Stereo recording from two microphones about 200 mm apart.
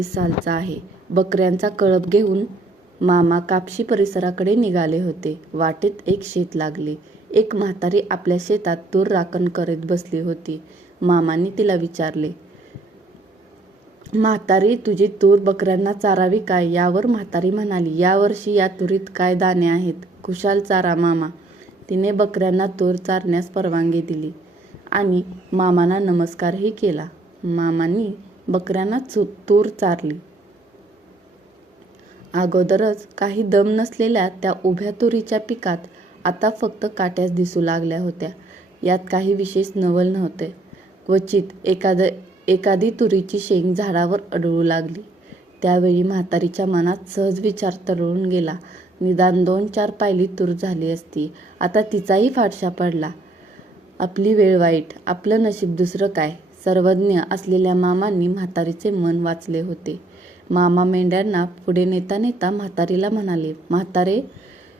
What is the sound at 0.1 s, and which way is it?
A woman's voice, 45° right (ahead or behind).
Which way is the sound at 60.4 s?
40° right (ahead or behind).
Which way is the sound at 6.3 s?
40° right (ahead or behind).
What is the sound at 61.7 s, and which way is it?
A woman's voice, 15° right (ahead or behind).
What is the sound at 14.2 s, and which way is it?
A woman's voice, 40° right (ahead or behind).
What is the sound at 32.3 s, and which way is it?
A woman's voice, 40° right (ahead or behind).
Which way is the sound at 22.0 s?
35° right (ahead or behind).